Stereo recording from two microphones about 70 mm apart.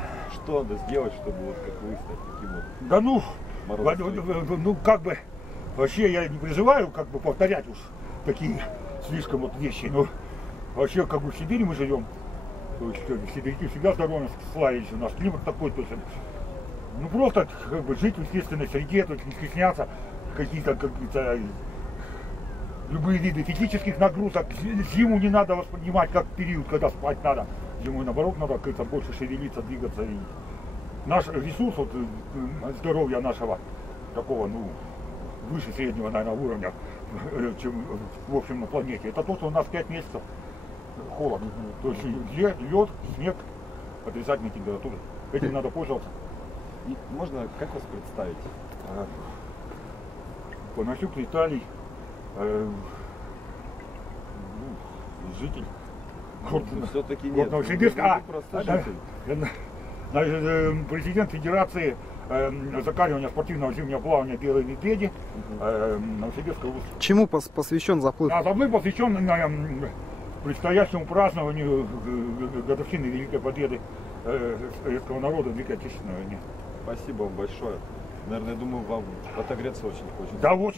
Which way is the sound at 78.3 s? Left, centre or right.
Centre.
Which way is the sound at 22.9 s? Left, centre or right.
Right.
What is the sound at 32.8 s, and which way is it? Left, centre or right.
Speech, right.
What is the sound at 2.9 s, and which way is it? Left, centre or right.
Speech, centre.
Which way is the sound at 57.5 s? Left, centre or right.
Centre.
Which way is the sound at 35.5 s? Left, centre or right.
Right.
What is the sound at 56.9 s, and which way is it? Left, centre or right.
Speech, centre.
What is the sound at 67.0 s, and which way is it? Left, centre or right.
Speech, centre.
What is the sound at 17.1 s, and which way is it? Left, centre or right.
Speech, right.